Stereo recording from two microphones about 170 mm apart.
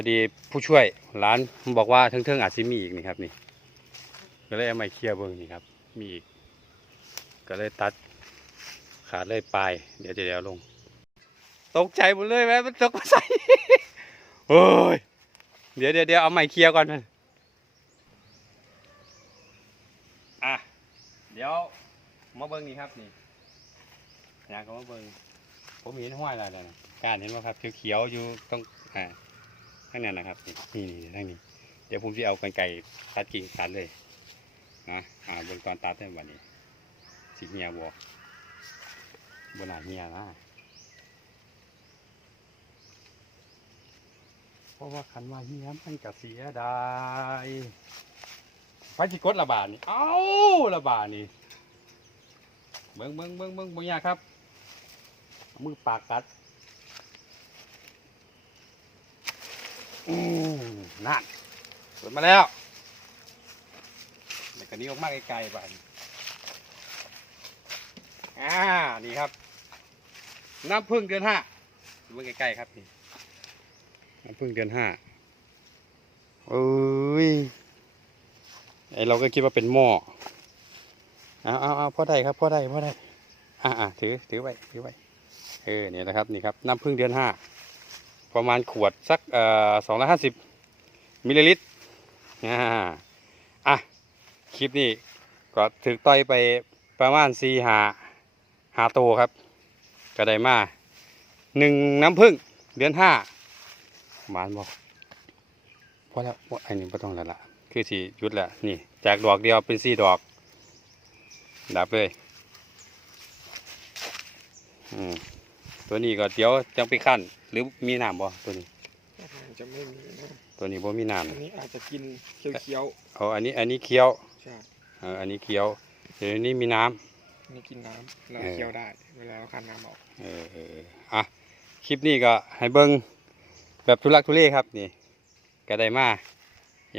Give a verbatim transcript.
ดีผู้ช่วยร้านบอกว่าเทิงๆอาจจะมีอีกนี่ครับนี่ก็เลยเอาไม้เคลียร์เบิ้งนี่ครับมีอีกก็เลยตัดขาดเลยปลายเดี๋ยวจะเดี๋ยวลงตกใจหมดเลยแม่มันตกมาใส่โอ้ยเดี๋ยวเดี๋ยวเดี๋ยวเอาไม้เคลียร์ก่อนมันอ่ะเดี๋ยวมาเบิ้งนี่ครับนี่อยากมาเบิ้งผมเห็นห้อยอะไรนะการเห็นว่าครับเขียวๆอยู่ต้องอ่าข้างนั้นนะครับนี่นี่ทั้งนี้เดี๋ยวผมจะเอากรรไกรตัดกิ่งตัดเลยนะอ่าเบื้องตอนตัดได้วันนี้สีเหี่ยบวกบนหน้าเหี่ยนะเพราะว่าคันว่าเหี่ยมันก็เสียดายไฟจิกดระบาดนี่เอ้าระบาดนี่เบิ้งเบิ้งเบิ้งเบิ้งบ่ยากครับมือปากกัดอืมนั่นเปิดมาแล้วแต่กระนี้ออกมากไกลๆไปอ่านี่ครับน้ำผึ้งเดือนห้าดูใกล้ๆครับนี่น้ำผึ้งเดือนห้าเอ้ยไอเราก็คิดว่าเป็นหม้อเอาเอาเอาพอได้ครับพอได้พอได้อ่าอ่าถือถือไว้ถือไว้เออเนี่ยนะครับนี่ครับน้ำผึ้งเดือนห้าประมาณขวดสักเอ่อสองร้อยห้าสิบมิลลิลิตรอ่าอ่ะคลิปนี้ก็ถือต่อยไปประมาณสี่หาหาโตครับก็ได้มาหนึ่งน้ำผึ้งเดือนห้าหวานบอกพอแล้วไอ้นี่ไม่ต้องแล้วล่ะคือสี่ยุดแล้วนี่จากดอกเดียวเป็นสี่ดอกดับเลยอืมตัวนี้ก็เดี๋ยวจังไปขั้นหรือมีน้ำบ่ตัวนี้จะไม่มีตัวนี้บ่มีน้ำอันนี้อาจจะกินเคี้ยวๆเอาอันนี้อันนี้เคี้ยวใช่เอออันนี้เคี้ยวเดี๋ยวนี้มีน้ำนี่กินน้ำเราเคี้ยวได้เวลาเราคั้นน้ำออกเออเอออ่ะคลิปนี้ก็ให้เบิ้งแบบทุลักทุเลครับนี่ก็ได้มา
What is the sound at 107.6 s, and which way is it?
Speech, 5° right (ahead or behind).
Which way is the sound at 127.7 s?
40° right (ahead or behind).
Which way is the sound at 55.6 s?
35° left (ahead or behind).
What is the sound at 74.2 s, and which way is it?
Speech, 65° right (ahead or behind).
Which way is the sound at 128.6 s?
55° right (ahead or behind).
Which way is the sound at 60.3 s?
15° left (ahead or behind).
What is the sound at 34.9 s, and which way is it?
Speech, 65° left (ahead or behind).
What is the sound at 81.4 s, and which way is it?
Speech, 25° right (ahead or behind).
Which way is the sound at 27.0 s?
45° left (ahead or behind).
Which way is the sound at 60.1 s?
25° left (ahead or behind).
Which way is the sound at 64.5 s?
20° right (ahead or behind).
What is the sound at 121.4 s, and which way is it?
Speech, 50° right (ahead or behind).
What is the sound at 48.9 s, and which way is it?
Speech, 30° left (ahead or behind).